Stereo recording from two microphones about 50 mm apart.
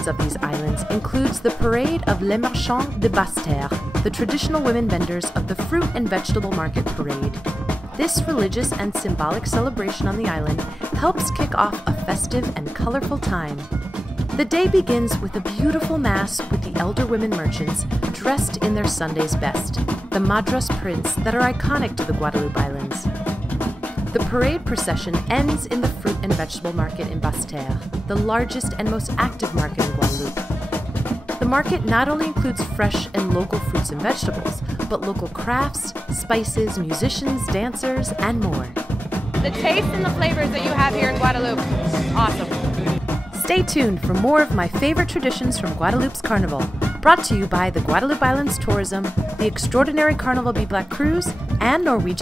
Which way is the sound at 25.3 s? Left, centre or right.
Centre.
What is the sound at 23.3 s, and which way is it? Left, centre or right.
Music, left.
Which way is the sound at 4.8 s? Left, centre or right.
Centre.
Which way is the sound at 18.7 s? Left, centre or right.
Centre.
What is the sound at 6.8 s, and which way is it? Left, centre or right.
Music, left.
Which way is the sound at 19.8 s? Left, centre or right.
Left.